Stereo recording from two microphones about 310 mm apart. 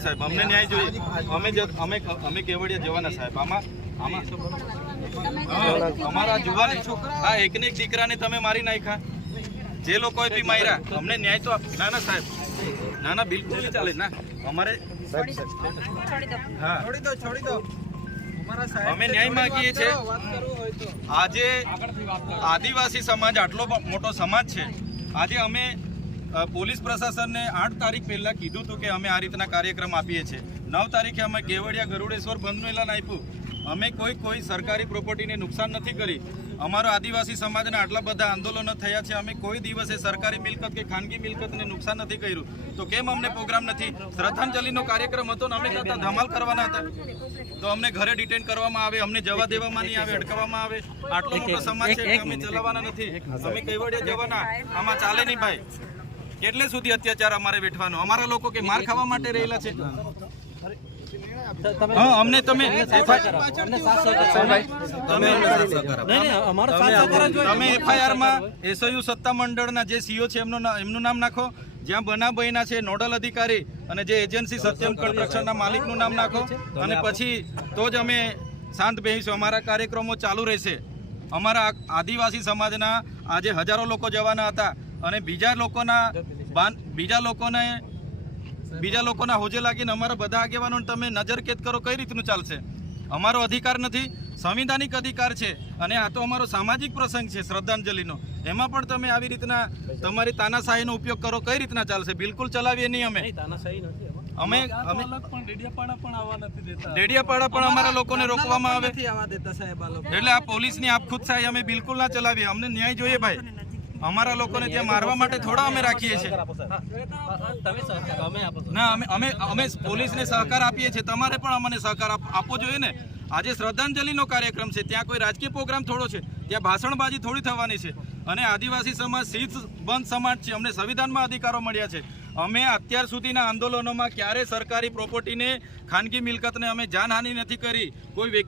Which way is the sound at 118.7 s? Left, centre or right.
Centre.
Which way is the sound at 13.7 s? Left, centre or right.
Centre.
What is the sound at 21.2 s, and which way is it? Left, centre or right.
Speech, centre.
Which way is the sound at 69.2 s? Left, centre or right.
Centre.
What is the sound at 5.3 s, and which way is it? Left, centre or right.
Speech, centre.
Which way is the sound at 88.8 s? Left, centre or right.
Centre.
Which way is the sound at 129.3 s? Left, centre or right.
Centre.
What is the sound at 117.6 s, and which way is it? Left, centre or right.
Speech, left.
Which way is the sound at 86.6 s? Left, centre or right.
Centre.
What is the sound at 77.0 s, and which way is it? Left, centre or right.
A man's voice, centre.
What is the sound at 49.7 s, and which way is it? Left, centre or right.
Speech, left.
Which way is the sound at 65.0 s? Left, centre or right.
Left.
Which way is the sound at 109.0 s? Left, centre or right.
Right.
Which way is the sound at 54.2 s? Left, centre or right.
Centre.